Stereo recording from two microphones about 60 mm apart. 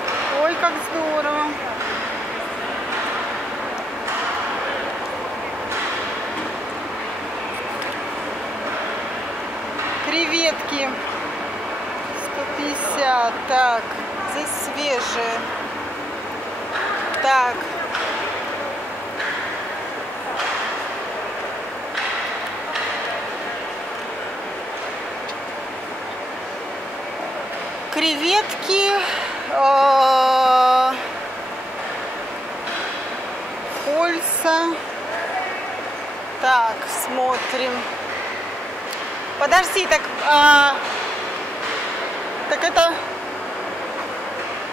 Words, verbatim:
Ой, как здорово. Креветки сто пятьдесят. Так, здесь свежие. Так. Креветки э, кольца. Так, смотрим. Подожди, так, а, так это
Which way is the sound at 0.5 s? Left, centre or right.
Right.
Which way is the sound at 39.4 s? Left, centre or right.
Centre.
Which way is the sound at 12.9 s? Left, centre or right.
Centre.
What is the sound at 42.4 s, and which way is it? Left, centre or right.
Speech, centre.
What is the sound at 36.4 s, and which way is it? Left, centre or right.
Speech, centre.